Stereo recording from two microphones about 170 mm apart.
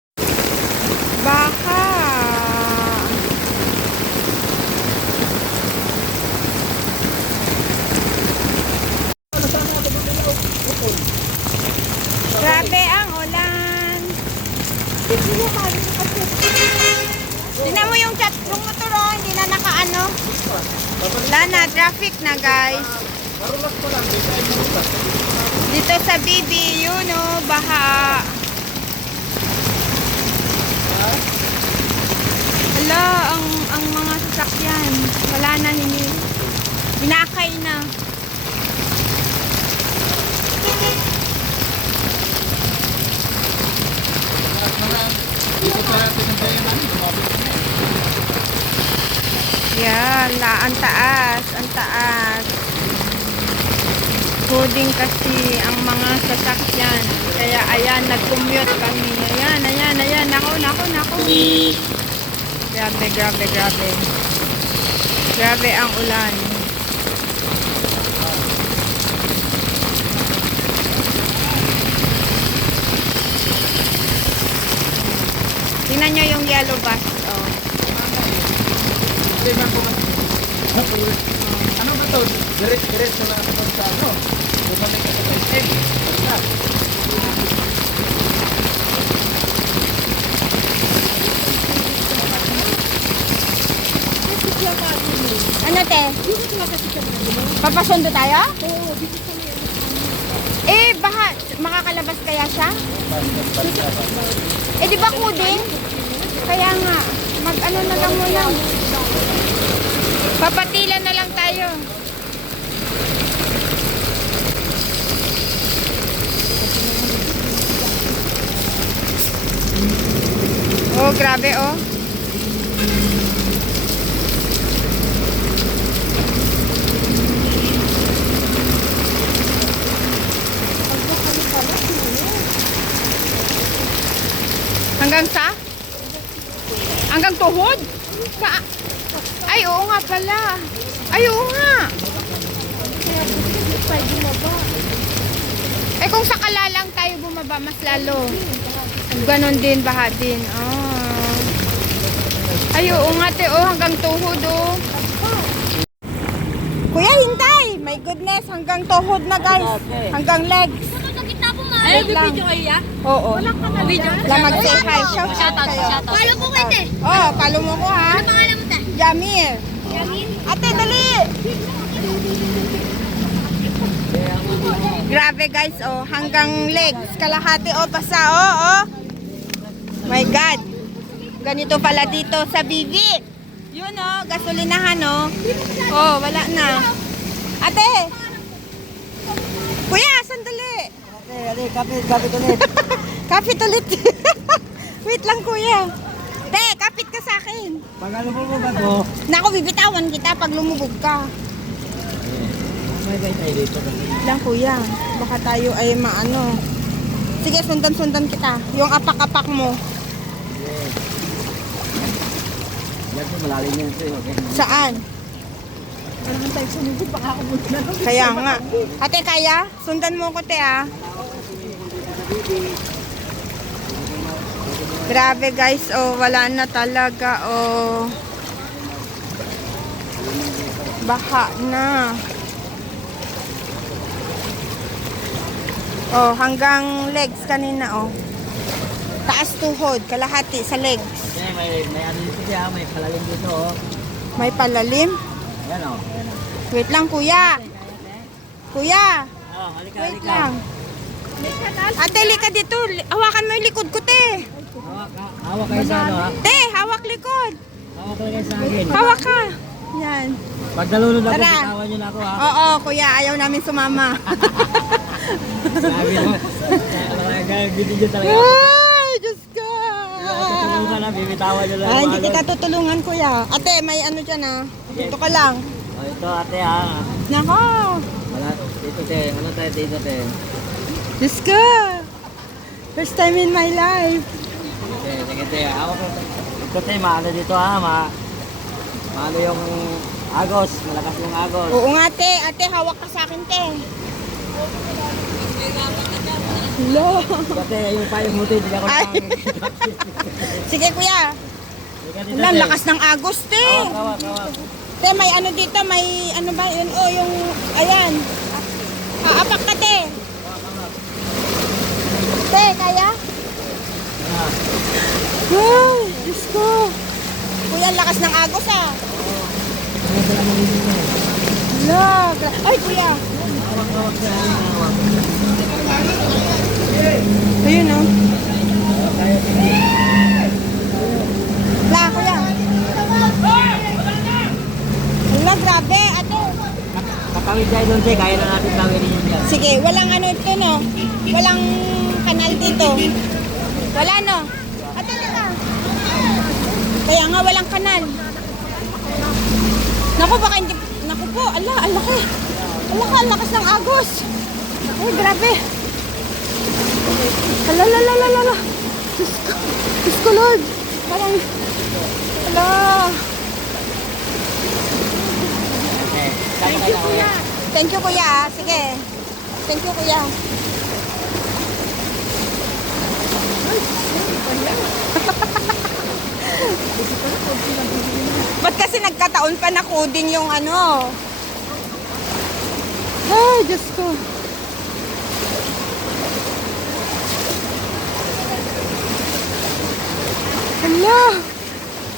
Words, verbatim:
Baka grabe ang ulan. Tingnan mo yung chat, yung motor oh, hindi na nakaano. Wala na, traffic na guys. Dito sa B B, yun oh, baha. Hala, ang, ang mga sasakyan. Wala na, hini. Hinakay na. Yan, la, ang taas, ang taas. Holding kasi ang mga sasakyan. Kaya ayan, nag-commute kami. Ayan, ayan, ayan. Nako, nako, nako. Grabe, grabe, grabe. Grabe ang ulan. Tingnan nyo yung yellow bus. Oh. Ano ba ito? Diretso na ako sa ano? Bumalik ako sa S M. Ano te? Papasundo tayo? Oo. Eh, baka makakalabas kaya siya? Eh, di ba kuding? Kaya nga, mag-ano na lang muna. Papatilan na lang tayo. Oh, grabe oh. Hanggang sa? Hanggang tuhod? Ka Ay, oo nga pala. Ay, oo nga. Eh, kung sa Kalalang tayo bumaba, mas lalo. Ganon din, baha din. Oh. Ay, oo nga, te. Oh, hanggang tuhod, oh. Kuya, hintay. My goodness, hanggang tuhod na, guys. Hanggang legs. Ay, video kayo ya? Oo. Walang ka na video. Lang mag-say hi. Shout out kayo. Follow ko kayo, te. Oo, follow mo ko, ha? Ano pangalan mo, te? Jamil. Jamil? Ate, dali! Grabe, guys, oh. Hanggang legs. Kalahati, oh, basa, oh, oh. My God. Ganito pala dito sa B V. Yun, oh. Gasolinahan, oh. Oh, wala na. Ate! Kuya, sandali. Ate, kapit, kapit ulit. Kapit ulit. Wait lang, kuya. Te, kapit ka sa akin. Pag ano mo ba ito? Naku, bibitawan kita pag lumubog ka. May bay tayo dito. Lang, kuya. Baka tayo ay maano. Sige, sundan-sundan kita. Yung apak-apak mo. Yan po, malalim yan. Saan? Parang tayo sumugod, baka kumunod na lang. Kaya nga. Ate, kaya? Sundan mo ko, te, ah. Grabe, guys. Oh, wala na talaga. Oh. Baha na. Oh, hanggang legs kanina, oh. Taas tuhod, kalahati sa legs. Yeah, may, may ano dito siya, may palalim dito, oh. May palalim? Ayan, oh. Wait lang, kuya. Kuya. Oh, halika, wait halika. lang. Ate, lika dito. Hawakan mo yung likod ko, te. Hawak, hawak kayo sa ano, ha? Te, hawak likod. Hawak kayo sa akin. Hawak ka. Yan. Pag nalunod ako, bitawan nyo na ako, ha? Oo, kuya, ayaw namin sumama. Sabi mo. Kaya video talaga. Ay, Diyos ka. Tutulungan na, bibitawan nyo lang. Ay, hindi kita tutulungan, kuya. Ate, may ano dyan, ha? Dito ka lang. O, ito, ate, ha? Nako. Wala, dito, te. Ano tayo dito, te? Diyos ka. First time in my life. Sige, sige, te. Ito, te, maano dito, ha? Ma maano yung agos. Malakas yung agos. Oo nga, te. Ate, hawak ka sa akin, te. Hello. Ate, yung payong mo, te. Hindi ako nang... Sige, kuya. Ang lakas ng agos, te. Hawak, hawak, hawak. Te, may ano dito, may ano ba yun? Oh, yung, ayan. Aapak ka, te. Te, kaya? Ah. Ay, Diyos ko. Kuya, lakas ng agos, ah. Hala. Ay, kuya. Ayun, oh. La, kuya. Hala, grabe, ate. Katawid tayo doon, te. Kaya na natin tawidin yun dyan. Sige, walang ano ito, no? Walang kanal dito. Wala, no? Ate, dito. Kaya nga, walang kanal. Naku, baka hindi... Naku po, ala, ala ka. Ala ka, lakas ng agos. Ay, grabe. Ala, ala, ala, ala, ala. Diyos ko, Diyos ko, Lord. Parang... Ala. Thank you, kuya. Thank you, kuya. Sige. Thank you, kuya. Ba't kasi nagkataon pa na coding yung ano? Ay, Diyos ko. Hala.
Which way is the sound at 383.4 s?
20° right (ahead or behind).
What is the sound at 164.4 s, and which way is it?
Speech, 30° right (ahead or behind).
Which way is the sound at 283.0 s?
25° right (ahead or behind).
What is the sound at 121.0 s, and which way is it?
Speech, 5° right (ahead or behind).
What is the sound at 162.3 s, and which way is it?
Speech, 45° right (ahead or behind).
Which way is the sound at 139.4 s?
5° left (ahead or behind).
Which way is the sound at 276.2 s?
15° right (ahead or behind).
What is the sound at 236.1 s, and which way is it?
Speech, 5° right (ahead or behind).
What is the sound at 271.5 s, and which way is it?
Speech, 30° right (ahead or behind).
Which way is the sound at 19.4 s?
5° right (ahead or behind).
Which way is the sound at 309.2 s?
35° right (ahead or behind).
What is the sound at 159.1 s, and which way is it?
Speech, 25° right (ahead or behind).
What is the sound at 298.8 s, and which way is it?
Speech, 25° right (ahead or behind).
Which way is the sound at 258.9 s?
15° right (ahead or behind).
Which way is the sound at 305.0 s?
30° right (ahead or behind).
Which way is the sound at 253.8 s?
25° right (ahead or behind).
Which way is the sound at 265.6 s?
35° right (ahead or behind).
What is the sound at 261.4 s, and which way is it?
Speech, 30° right (ahead or behind).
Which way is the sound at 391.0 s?
20° right (ahead or behind).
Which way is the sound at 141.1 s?
Centre (ahead or behind).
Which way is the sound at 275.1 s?
40° right (ahead or behind).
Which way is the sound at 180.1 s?
15° right (ahead or behind).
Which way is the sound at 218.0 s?
20° right (ahead or behind).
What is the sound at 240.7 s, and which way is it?
Speech, 5° right (ahead or behind).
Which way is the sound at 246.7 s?
20° right (ahead or behind).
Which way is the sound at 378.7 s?
15° right (ahead or behind).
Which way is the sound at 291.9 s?
35° right (ahead or behind).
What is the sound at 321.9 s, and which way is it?
Speech, 25° right (ahead or behind).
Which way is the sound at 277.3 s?
40° right (ahead or behind).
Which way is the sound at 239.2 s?
25° right (ahead or behind).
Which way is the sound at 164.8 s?
10° right (ahead or behind).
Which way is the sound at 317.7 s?
25° right (ahead or behind).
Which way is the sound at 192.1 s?
20° right (ahead or behind).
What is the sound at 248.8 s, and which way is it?
Speech, 25° right (ahead or behind).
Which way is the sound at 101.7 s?
20° right (ahead or behind).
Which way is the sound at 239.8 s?
20° right (ahead or behind).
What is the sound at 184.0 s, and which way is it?
Speech, centre (ahead or behind).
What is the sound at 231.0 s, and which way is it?
Speech, 15° right (ahead or behind).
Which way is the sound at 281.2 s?
25° right (ahead or behind).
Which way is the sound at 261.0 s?
10° right (ahead or behind).